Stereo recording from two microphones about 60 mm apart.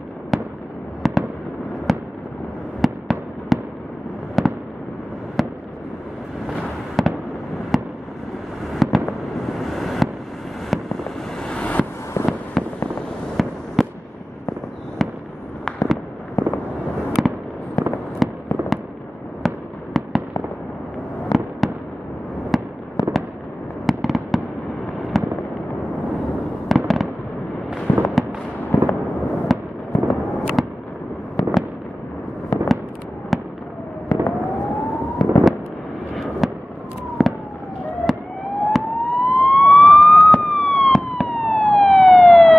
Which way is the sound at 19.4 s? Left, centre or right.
Centre.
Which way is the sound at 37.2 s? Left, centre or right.
Centre.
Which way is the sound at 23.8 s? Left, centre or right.
Centre.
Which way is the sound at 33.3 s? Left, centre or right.
Centre.